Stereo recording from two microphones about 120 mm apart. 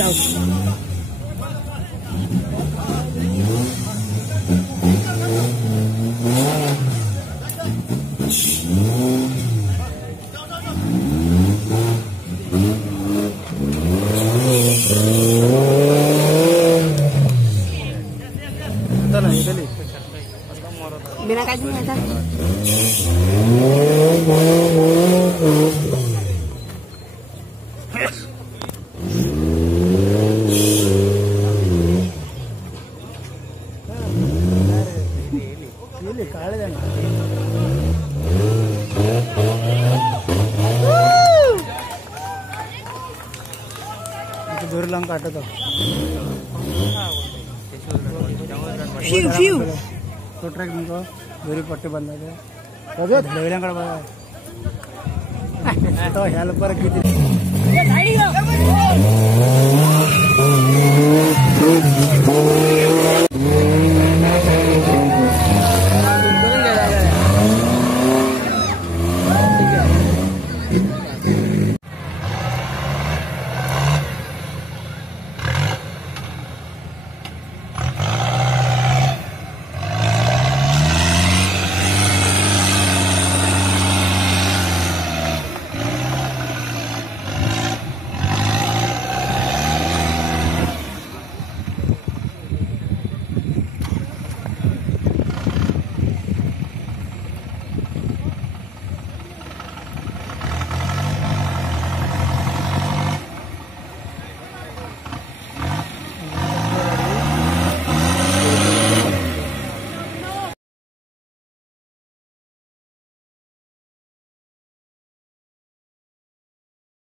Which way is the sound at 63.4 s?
90° right.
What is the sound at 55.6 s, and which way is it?
Speech, 25° left (ahead or behind).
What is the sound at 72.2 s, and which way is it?
Vehicle, 5° right (ahead or behind).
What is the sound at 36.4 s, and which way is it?
Vehicle, 15° left (ahead or behind).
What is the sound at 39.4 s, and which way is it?
Music, 15° left (ahead or behind).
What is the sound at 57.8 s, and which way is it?
Speech, 55° right (ahead or behind).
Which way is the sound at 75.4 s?
5° right (ahead or behind).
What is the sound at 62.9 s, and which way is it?
Vehicle, 15° right (ahead or behind).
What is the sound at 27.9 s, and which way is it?
Vehicle, 10° right (ahead or behind).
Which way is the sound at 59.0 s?
45° left (ahead or behind).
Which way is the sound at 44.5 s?
30° left (ahead or behind).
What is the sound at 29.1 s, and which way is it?
Vehicle, 15° left (ahead or behind).